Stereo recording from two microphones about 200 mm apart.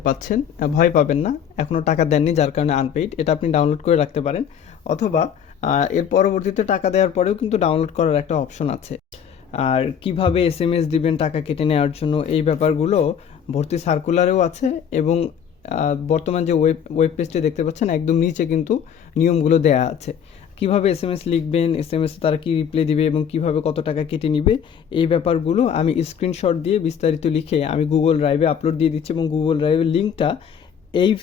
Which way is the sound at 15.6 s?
35° left (ahead or behind).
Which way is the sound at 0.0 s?
40° left (ahead or behind).